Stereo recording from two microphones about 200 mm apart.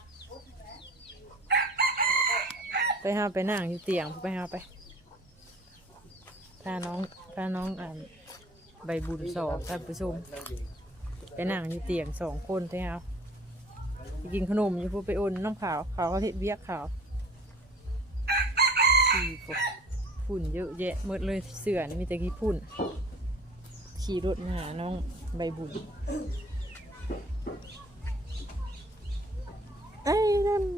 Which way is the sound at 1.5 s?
50° right (ahead or behind).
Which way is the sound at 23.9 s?
20° right (ahead or behind).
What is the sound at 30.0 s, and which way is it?
A child's voice, 15° right (ahead or behind).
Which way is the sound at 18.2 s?
55° right (ahead or behind).